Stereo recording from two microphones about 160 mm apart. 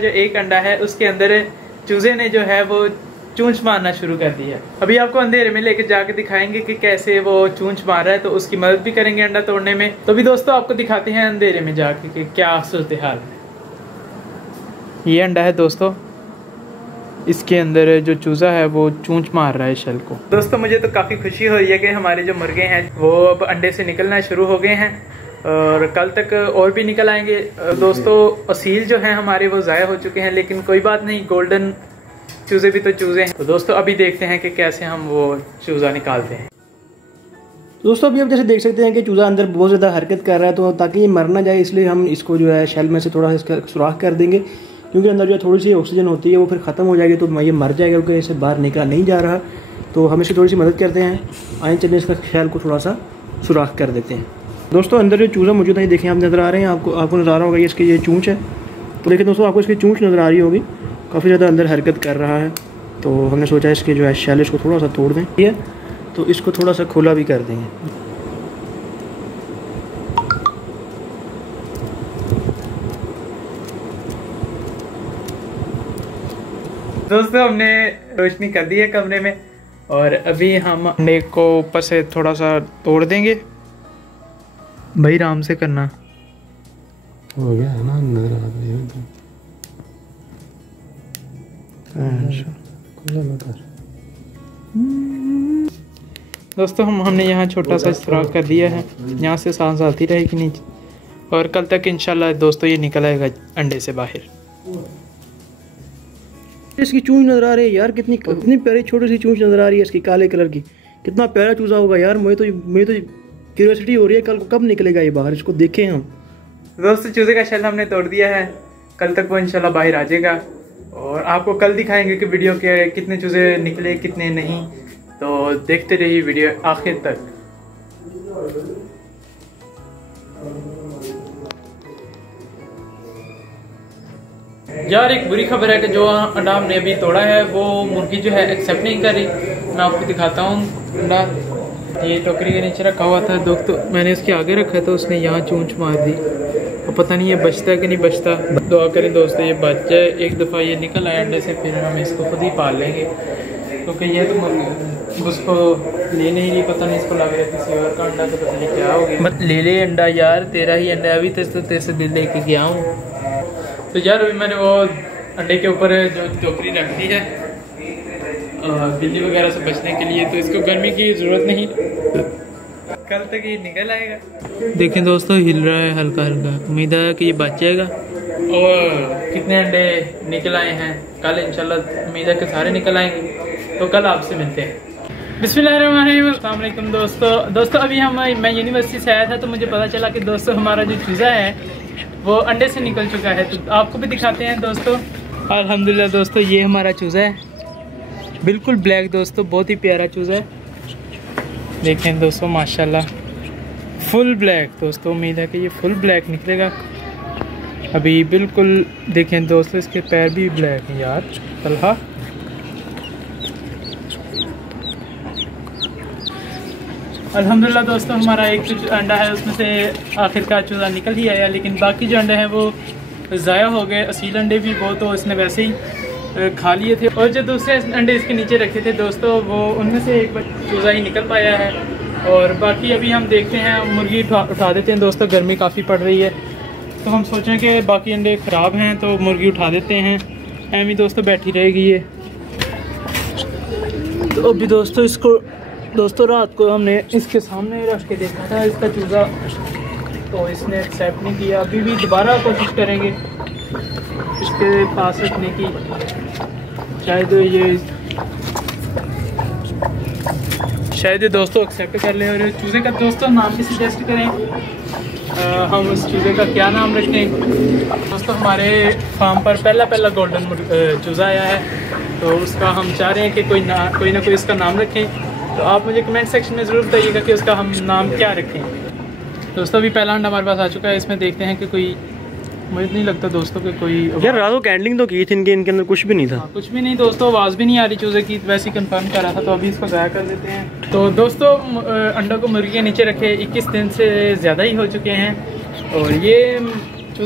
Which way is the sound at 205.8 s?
50° right (ahead or behind).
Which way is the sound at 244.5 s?
30° right (ahead or behind).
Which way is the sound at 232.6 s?
10° right (ahead or behind).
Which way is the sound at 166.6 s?
70° right (ahead or behind).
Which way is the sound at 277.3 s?
10° right (ahead or behind).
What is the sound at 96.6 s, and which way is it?
Speech, 10° right (ahead or behind).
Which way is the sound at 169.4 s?
60° right (ahead or behind).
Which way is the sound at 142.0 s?
35° right (ahead or behind).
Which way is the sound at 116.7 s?
5° right (ahead or behind).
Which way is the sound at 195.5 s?
50° right (ahead or behind).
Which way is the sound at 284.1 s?
10° right (ahead or behind).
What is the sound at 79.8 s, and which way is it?
Speech, 60° left (ahead or behind).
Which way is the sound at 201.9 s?
50° right (ahead or behind).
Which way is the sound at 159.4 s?
10° left (ahead or behind).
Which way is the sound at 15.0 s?
5° left (ahead or behind).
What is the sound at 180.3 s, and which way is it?
A man's voice, centre (ahead or behind).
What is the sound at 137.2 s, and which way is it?
Mantra, 10° right (ahead or behind).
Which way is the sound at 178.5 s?
60° right (ahead or behind).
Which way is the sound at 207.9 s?
45° right (ahead or behind).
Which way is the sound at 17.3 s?
5° left (ahead or behind).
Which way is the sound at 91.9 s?
Centre (ahead or behind).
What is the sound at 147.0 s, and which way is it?
Speech, 25° right (ahead or behind).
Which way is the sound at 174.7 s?
45° right (ahead or behind).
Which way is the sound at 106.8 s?
60° right (ahead or behind).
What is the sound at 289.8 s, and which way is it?
Speech, 15° right (ahead or behind).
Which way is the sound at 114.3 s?
70° right (ahead or behind).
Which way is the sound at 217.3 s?
15° right (ahead or behind).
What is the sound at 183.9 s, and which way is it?
Speech, 10° right (ahead or behind).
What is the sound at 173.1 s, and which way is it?
Speech, 90° right.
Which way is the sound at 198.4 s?
90° right.